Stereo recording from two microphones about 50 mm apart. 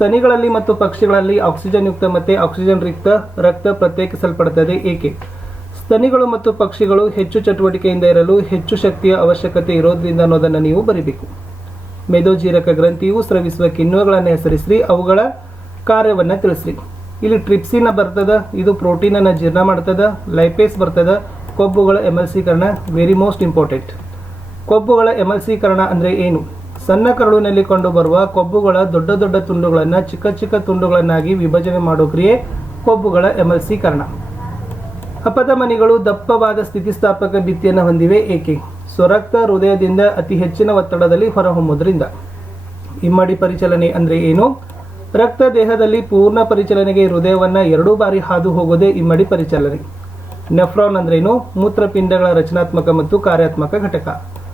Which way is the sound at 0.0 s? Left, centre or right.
Left.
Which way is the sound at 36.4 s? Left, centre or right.
Centre.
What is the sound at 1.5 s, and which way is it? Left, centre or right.
Speech, left.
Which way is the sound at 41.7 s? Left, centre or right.
Left.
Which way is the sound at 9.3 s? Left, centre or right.
Left.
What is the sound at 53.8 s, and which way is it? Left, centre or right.
Speech, left.